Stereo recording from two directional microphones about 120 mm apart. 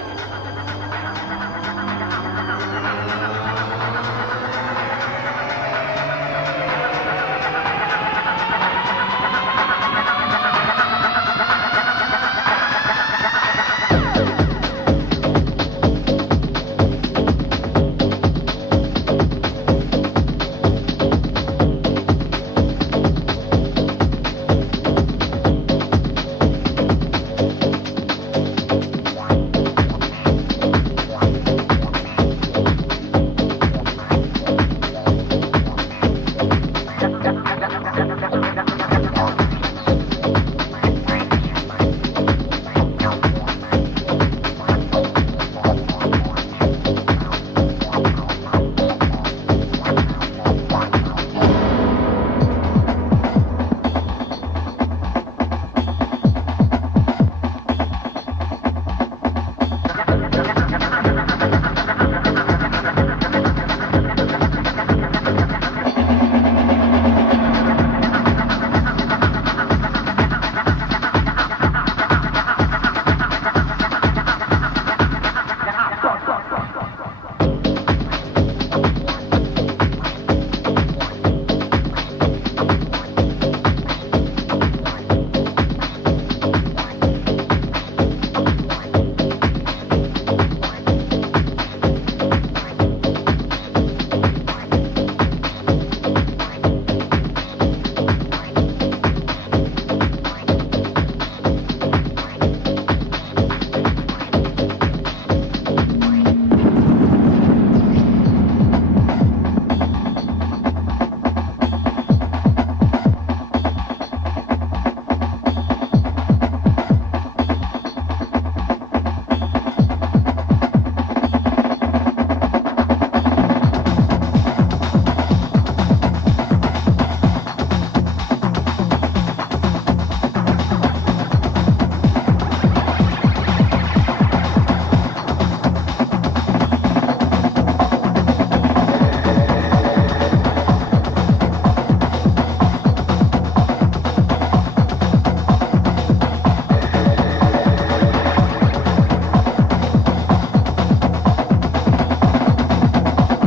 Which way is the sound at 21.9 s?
25° left (ahead or behind).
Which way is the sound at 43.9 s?
25° left (ahead or behind).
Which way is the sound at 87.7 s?
30° left (ahead or behind).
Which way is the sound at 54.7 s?
25° left (ahead or behind).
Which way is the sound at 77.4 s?
30° left (ahead or behind).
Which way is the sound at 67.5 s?
25° left (ahead or behind).